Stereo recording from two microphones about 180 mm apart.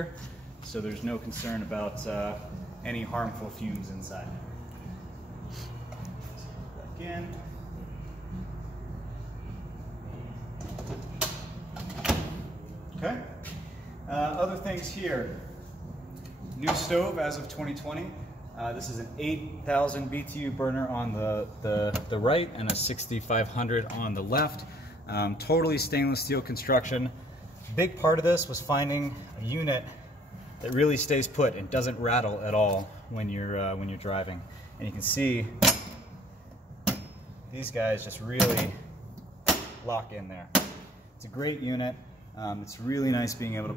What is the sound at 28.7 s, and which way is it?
Speech, 20° left (ahead or behind).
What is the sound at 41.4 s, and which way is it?
Speech, 20° left (ahead or behind).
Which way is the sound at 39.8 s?
15° right (ahead or behind).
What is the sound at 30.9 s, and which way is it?
Speech, 40° left (ahead or behind).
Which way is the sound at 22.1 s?
30° left (ahead or behind).